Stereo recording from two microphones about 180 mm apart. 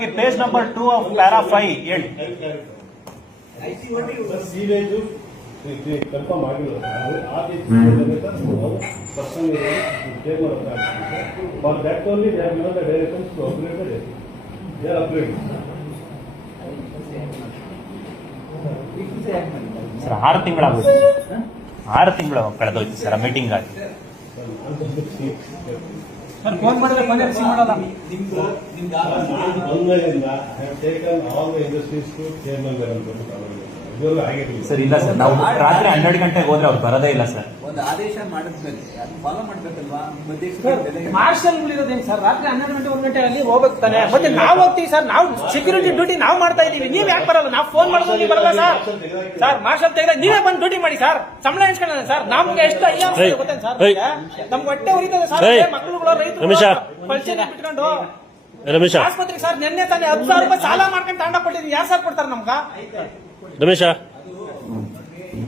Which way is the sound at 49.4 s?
10° left (ahead or behind).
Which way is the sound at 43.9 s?
Centre (ahead or behind).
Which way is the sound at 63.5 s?
Centre (ahead or behind).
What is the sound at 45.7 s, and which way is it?
A man's voice, 15° left (ahead or behind).